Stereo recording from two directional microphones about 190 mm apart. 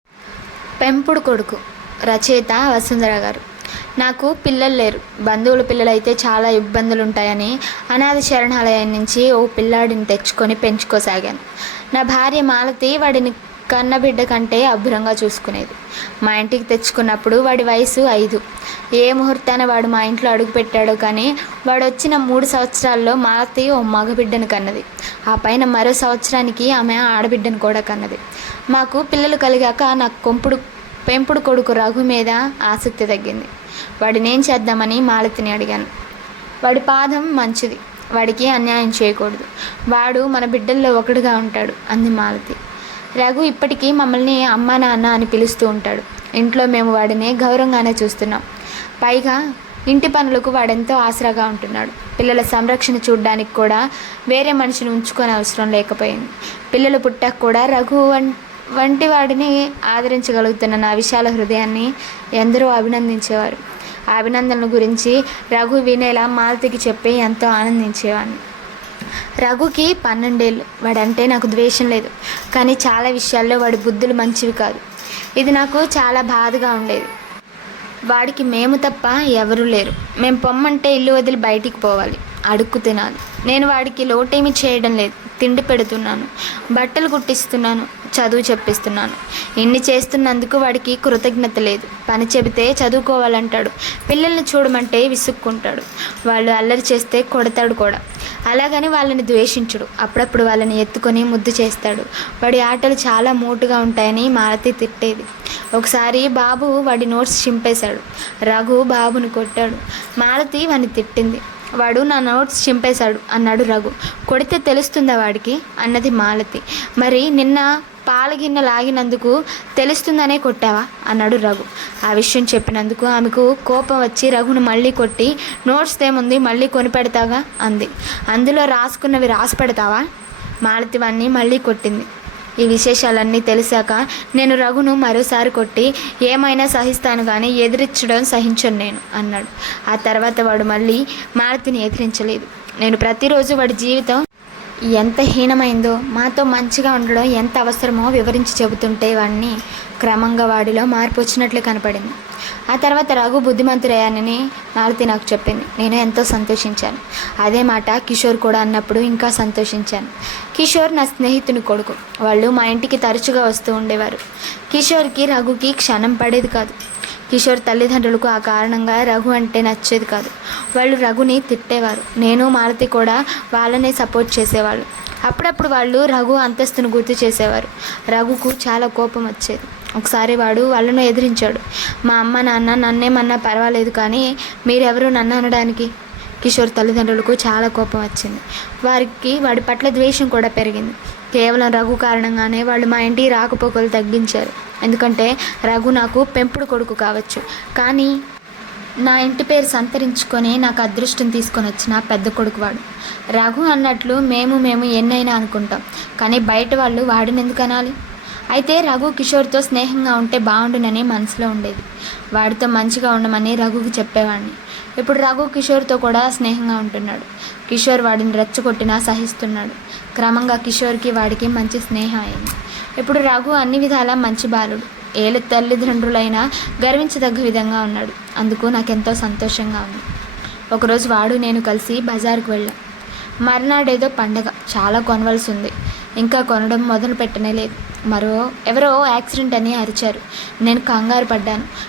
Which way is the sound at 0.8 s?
35° right (ahead or behind).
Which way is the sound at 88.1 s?
45° right (ahead or behind).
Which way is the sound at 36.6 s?
20° right (ahead or behind).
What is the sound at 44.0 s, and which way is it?
A woman's voice, 35° right (ahead or behind).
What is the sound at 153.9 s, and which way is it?
A woman's voice, 35° right (ahead or behind).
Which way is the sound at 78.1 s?
35° right (ahead or behind).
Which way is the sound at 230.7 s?
30° right (ahead or behind).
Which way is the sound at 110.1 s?
40° right (ahead or behind).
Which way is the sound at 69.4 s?
40° right (ahead or behind).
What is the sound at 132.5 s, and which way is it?
A woman's voice, 40° right (ahead or behind).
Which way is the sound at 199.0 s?
30° right (ahead or behind).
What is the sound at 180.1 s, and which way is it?
A woman's voice, 40° right (ahead or behind).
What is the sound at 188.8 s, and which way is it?
A woman's voice, 40° right (ahead or behind).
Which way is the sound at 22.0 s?
35° right (ahead or behind).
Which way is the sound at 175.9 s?
40° right (ahead or behind).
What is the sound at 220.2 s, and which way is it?
A woman's voice, 30° right (ahead or behind).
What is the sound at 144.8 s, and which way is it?
A woman's voice, 30° right (ahead or behind).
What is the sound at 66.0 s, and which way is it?
A woman's voice, 35° right (ahead or behind).